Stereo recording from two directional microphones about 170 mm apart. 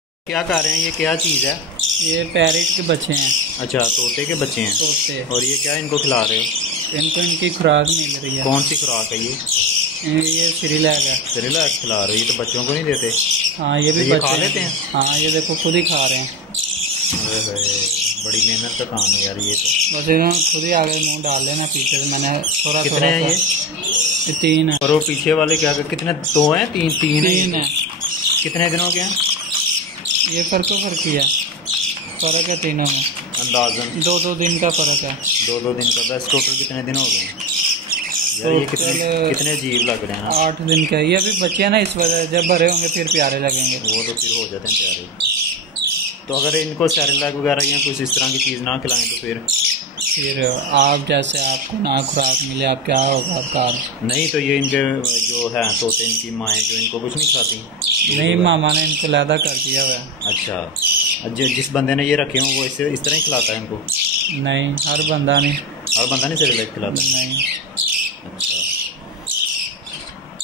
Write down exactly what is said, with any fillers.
क्या कर रहे हैं? ये क्या चीज़ है? ये पैरेट के बच्चे हैं। अच्छा, तोते के बच्चे हैं। तोते। और ये क्या इनको खिला रहे हो? इनको इनकी खुराक मिल रही है। कौन सी खुराक है ये? ये सिरिलैक है। सिरिलैक खिला रहे हो? ये तो बच्चों को नहीं देते। हाँ, ये भी तो बच्चे खा लेते हैं। हाँ, ये देखो खुद ही खा रहे हैं। बड़ी मेहनत का काम है यार ये तो। बस इन्होंने खुद ही आगे मुंह डाल लेना पीछे से। मैंने थोड़ा कितने हैं ये? ये तीन है। और वो पीछे वाले क्या कितने? दो हैं? तीन तीन तीन है। कितने दिनों के हैं ये? फर्क फर्क ही है, फर्क है तीनों में अंदाजन दो दो दिन का फर्क है। दो दो दिन का। बस टोटल कितने दिन हो गए यार? ये कितने कितने अजीब लग रहे हैं ना। आठ दिन का। ये अभी बच्चे हैं ना, इस वजह जब भरे होंगे फिर प्यारे लगेंगे। वो तो फिर हो जाते हैं प्यारे। तो अगर इनको सेरेलैक वगैरह या कुछ इस तरह की चीज़ ना खिलाएं तो फिर फिर आप जैसे आपको ना खुराक मिले आप क्या होगा आपका? नहीं तो ये इनके जो है तोते इनकी माएँ जो इनको कुछ नहीं खिलाती? नहीं, मामा ने इनको लैदा कर दिया हुआ है। अच्छा, जिस बंदे ने ये रखे हों वो इससे इस तरह ही खिलाता है इनको? नहीं, हर बंदा नहीं। हर बंदा नहीं सेरेलैक खिलाता? नहीं। अच्छा।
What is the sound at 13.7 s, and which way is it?
Speech, 90° right.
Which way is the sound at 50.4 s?
90° right.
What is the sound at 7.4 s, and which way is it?
Speech, 90° right.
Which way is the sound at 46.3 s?
15° left (ahead or behind).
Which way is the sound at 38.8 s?
60° right (ahead or behind).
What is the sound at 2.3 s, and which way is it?
Speech, 90° right.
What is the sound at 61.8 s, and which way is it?
Speech, centre (ahead or behind).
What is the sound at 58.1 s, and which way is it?
Speech, 90° right.